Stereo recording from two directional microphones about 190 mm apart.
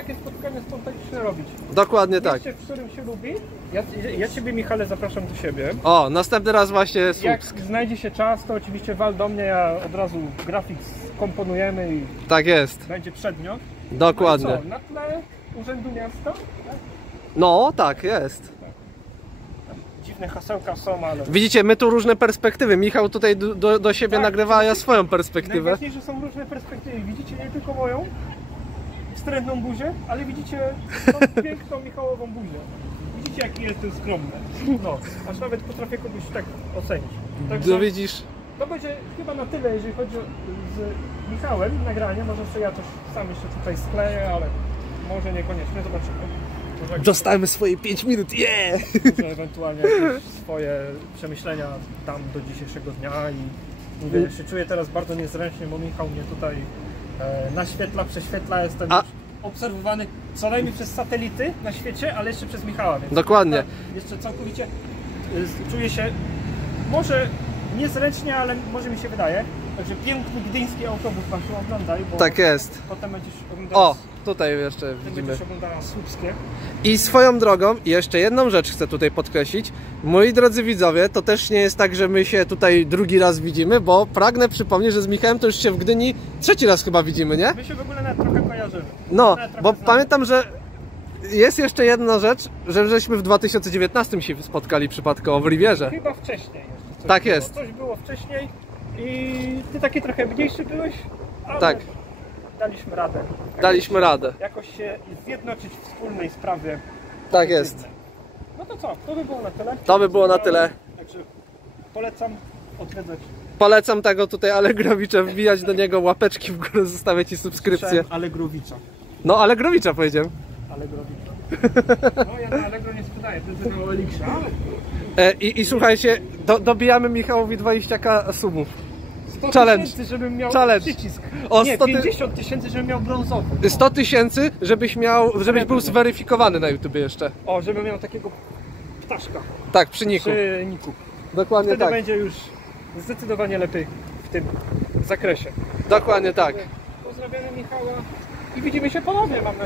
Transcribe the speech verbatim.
Takie spotkania spontaniczne robić. Dokładnie tak. Mieście, w którym się lubi. Ja, ja Ciebie, Michale, zapraszam do siebie. O, następny raz właśnie Słupsk. Jak znajdzie się czas, to oczywiście wal do mnie, ja od razu grafik skomponujemy i tak jest. Będzie przedmiot. Dokładnie. No i co, na tle Urzędu Miasta? Tak? No, tak, jest. Dziwne hasełka są, ale... Widzicie, my tu różne perspektywy. Michał tutaj do, do, do siebie tak, nagrywa, a ja swoją perspektywę. Najważniejsze są różne perspektywy. Widzicie nie tylko moją wstrętną buzię, ale widzicie tą piękną Michałową buzię. Widzicie, jaki jestem skromny. No, aż nawet potrafię kogoś tak ocenić. Także no widzisz... To będzie chyba na tyle, jeżeli chodzi o, z Michałem nagranie. Może sobie ja coś sam jeszcze tutaj skleję, ale może niekoniecznie. Zobaczymy. Dostajemy swoje pięć minut, yeah! Może ewentualnie swoje przemyślenia tam do dzisiejszego dnia i mówię, się czuję teraz bardzo niezręcznie, bo Michał mnie tutaj e, naświetla, prześwietla, jestem A... obserwowany co najmniej przez satelity na świecie, ale jeszcze przez Michała, więc dokładnie. Tak, jeszcze całkowicie e, czuję się może niezręcznie, ale może mi się wydaje. Także piękny gdyński autobus właśnie oglądaj, bo tak jest. Potem będziesz oglądał. O, tutaj jeszcze widzimy. Słupskie. I swoją drogą, jeszcze jedną rzecz chcę tutaj podkreślić. Moi drodzy widzowie, to też nie jest tak, że my się tutaj drugi raz widzimy, bo pragnę przypomnieć, że z Michałem to już się w Gdyni trzeci raz chyba widzimy, nie? My się w ogóle nawet trochę kojarzymy. No, bo znamy. Pamiętam, że jest jeszcze jedna rzecz, że żeśmy w dwa tysiące dziewiętnastym się spotkali przypadkowo w Rivierze. Chyba wcześniej jeszcze. Coś tak było. jest. Coś było wcześniej. I ty taki trochę mniejszy byłeś, ale tak. daliśmy radę. Jakoś, daliśmy radę. Jakoś się zjednoczyć w wspólnej sprawie. Tak jest. No to co? To by było na tyle. To by było na tyle. Także polecam odwiedzać. Polecam tego tutaj Allegrowicza, wbijać do niego łapeczki w górę, zostawiać i subskrypcję. Allegrowicza. No Allegrowicza powiedziałem. Allegrowicza. No ja na Allegro nie sprzedaję, to jest mało Eliksza, ale... E, i, I słuchajcie, do, dobijamy Michałowi dwadzieścia tysięcy subów. sto tysięcy, żebym miał Challenge. przycisk. O, nie, pięćdziesiąt tysięcy, żebym miał brązowy. sto tysięcy, żebyś miał, żebyś był zweryfikowany na YouTube jeszcze. O, żebym miał takiego ptaszka. Tak, przy niku. Przy niku. Dokładnie Wtedy tak. Wtedy będzie już zdecydowanie lepiej w tym zakresie. Dokładnie tak. Pozdrawiamy Michała i widzimy się ponownie, mam nadzieję.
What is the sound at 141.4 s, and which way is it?
Speech, 25° left (ahead or behind).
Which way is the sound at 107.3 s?
20° left (ahead or behind).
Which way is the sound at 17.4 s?
5° right (ahead or behind).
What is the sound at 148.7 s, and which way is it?
Speech, 10° left (ahead or behind).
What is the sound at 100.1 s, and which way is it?
Speech, 65° left (ahead or behind).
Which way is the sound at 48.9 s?
25° left (ahead or behind).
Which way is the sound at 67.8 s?
20° left (ahead or behind).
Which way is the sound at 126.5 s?
10° right (ahead or behind).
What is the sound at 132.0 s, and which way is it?
Speech, 10° left (ahead or behind).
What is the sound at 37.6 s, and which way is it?
Speech, centre (ahead or behind).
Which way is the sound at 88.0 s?
10° right (ahead or behind).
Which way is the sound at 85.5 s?
30° left (ahead or behind).